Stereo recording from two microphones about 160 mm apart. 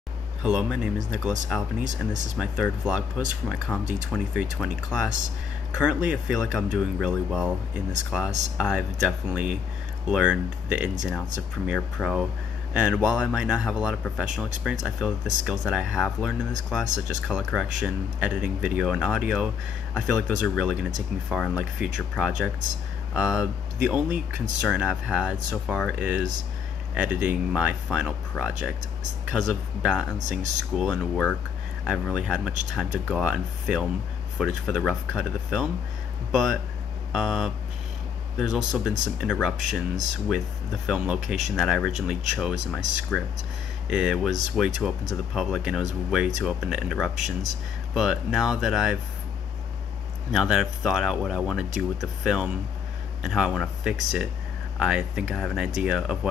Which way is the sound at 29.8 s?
5° right (ahead or behind).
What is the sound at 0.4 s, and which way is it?
Speech, 5° right (ahead or behind).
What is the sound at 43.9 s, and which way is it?
Speech, 5° right (ahead or behind).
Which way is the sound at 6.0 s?
5° right (ahead or behind).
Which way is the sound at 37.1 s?
Centre (ahead or behind).